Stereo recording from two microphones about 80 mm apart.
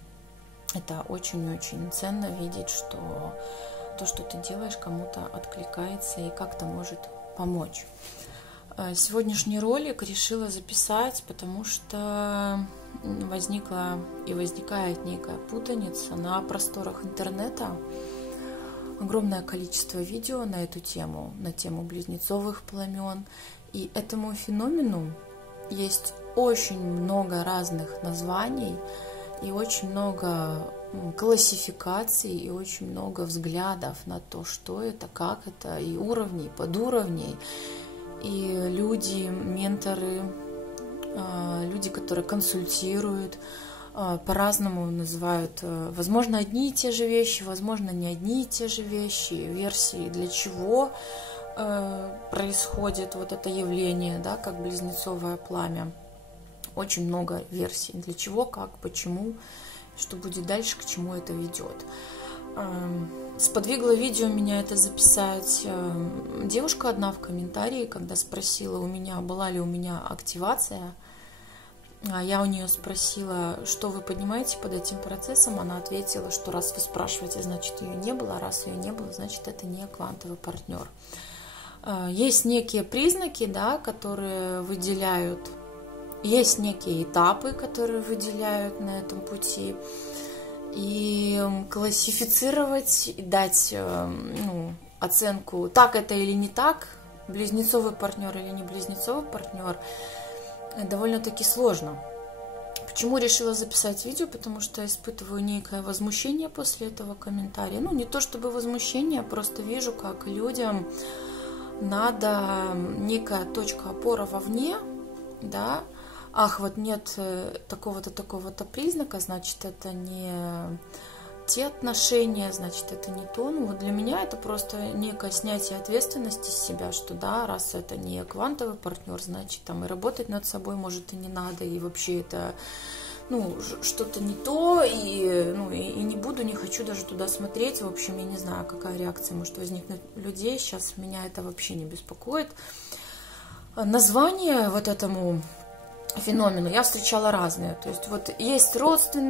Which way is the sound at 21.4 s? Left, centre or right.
Left.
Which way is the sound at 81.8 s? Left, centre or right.
Left.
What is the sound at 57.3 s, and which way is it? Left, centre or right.
A woman's voice, left.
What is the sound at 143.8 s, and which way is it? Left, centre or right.
Speech, left.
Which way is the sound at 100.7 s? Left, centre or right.
Left.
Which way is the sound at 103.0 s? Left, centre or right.
Left.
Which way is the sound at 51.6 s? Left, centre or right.
Left.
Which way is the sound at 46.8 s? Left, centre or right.
Left.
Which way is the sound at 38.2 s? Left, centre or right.
Left.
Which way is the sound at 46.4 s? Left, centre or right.
Left.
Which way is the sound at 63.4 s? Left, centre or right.
Left.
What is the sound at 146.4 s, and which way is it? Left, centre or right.
A woman's voice, left.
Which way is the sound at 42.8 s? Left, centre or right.
Left.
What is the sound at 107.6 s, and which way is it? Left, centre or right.
Speech, left.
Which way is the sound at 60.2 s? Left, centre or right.
Left.